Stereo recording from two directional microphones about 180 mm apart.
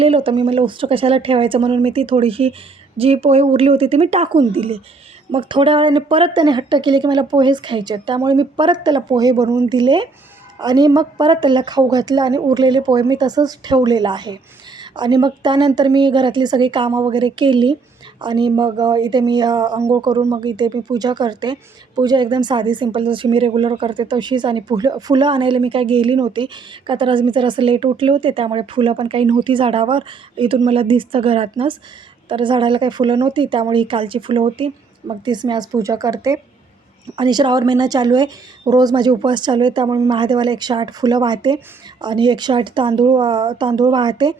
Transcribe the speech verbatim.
लेलं होतं मी म्हणलं उष्ट कशाला ठेवायचं म्हणून मी ती थोडीशी जी पोहे उरली होती ती मी टाकून दिली. मग थोड्या वेळाने परत त्याने हट्ट केले की मला पोहेच खायचे आहेत. त्यामुळे मी परत त्याला पोहे बनवून दिले आणि मग परत त्याला खाऊ घातलं आणि उरलेले पोहे मी तसंच ठेवलेलं आहे. आणि मग त्यानंतर मी घरातली सगळी कामं वगैरे केली आणि मग इथे मी अंघोळ करून मग इथे मी पूजा करते. पूजा एकदम साधी सिंपल जशी मी रेग्युलर करते तशीच. आणि फुलं फुलं आणायला मी काही गेली नव्हती का तर आज मी जर असं लेट उठले होते त्यामुळे फुलं पण काही नव्हती झाडावर. इथून मला दिसतं घरातनंच तर झाडाला काही फुलं नव्हती त्यामुळे ही कालची फुलं होती. मग तीच मी आज पूजा करते. आणि श्रावण महिना चालू आहे, रोज माझे उपवास चालू आहे त्यामुळे मी महादेवाला एकशे आठ फुलं वाहते आणि एकशे आठ तांदूळ तांदूळ वाहते.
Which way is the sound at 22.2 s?
25° right (ahead or behind).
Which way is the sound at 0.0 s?
30° right (ahead or behind).